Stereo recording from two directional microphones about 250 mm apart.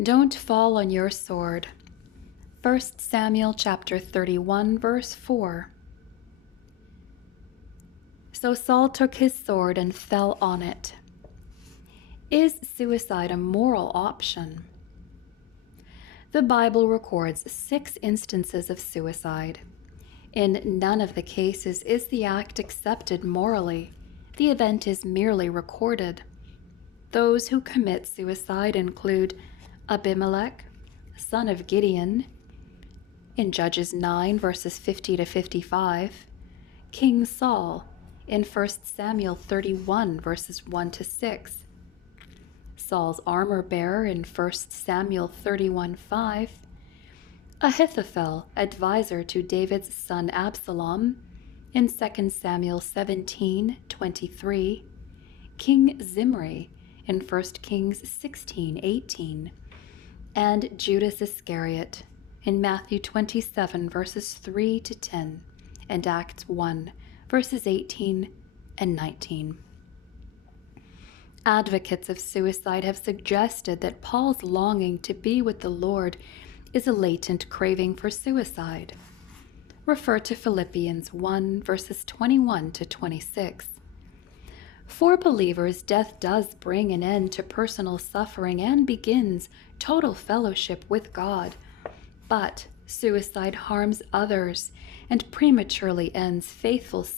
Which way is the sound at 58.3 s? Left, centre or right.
Left.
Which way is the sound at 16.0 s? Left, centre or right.
Left.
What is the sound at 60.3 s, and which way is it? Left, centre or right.
A woman's voice, left.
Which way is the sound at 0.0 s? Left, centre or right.
Left.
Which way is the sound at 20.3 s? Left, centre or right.
Left.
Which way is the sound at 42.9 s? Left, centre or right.
Left.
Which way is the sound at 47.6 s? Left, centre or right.
Left.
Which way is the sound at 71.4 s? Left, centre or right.
Left.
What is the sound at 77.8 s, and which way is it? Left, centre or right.
A woman's voice, left.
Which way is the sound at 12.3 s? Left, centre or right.
Left.